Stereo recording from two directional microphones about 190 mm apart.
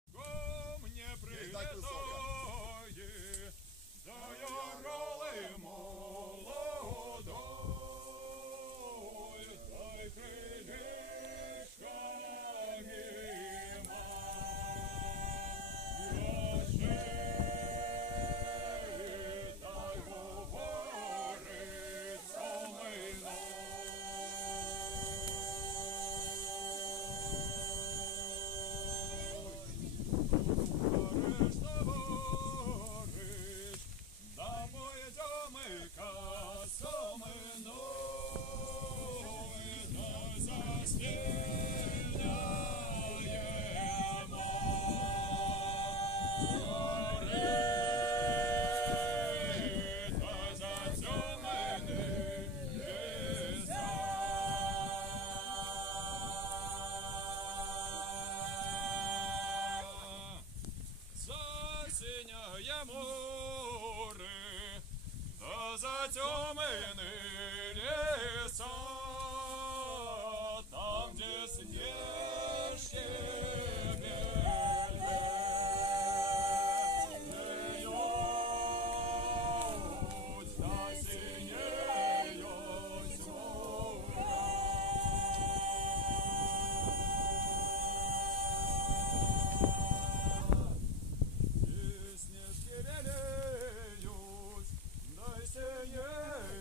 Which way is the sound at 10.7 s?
50° right (ahead or behind).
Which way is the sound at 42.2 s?
45° left (ahead or behind).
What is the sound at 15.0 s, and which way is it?
Music, 40° right (ahead or behind).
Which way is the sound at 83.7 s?
30° right (ahead or behind).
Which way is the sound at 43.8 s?
40° left (ahead or behind).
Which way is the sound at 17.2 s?
40° right (ahead or behind).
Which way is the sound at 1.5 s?
Centre (ahead or behind).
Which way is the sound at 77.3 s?
30° right (ahead or behind).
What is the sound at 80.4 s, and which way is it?
Music, 25° right (ahead or behind).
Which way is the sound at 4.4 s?
Centre (ahead or behind).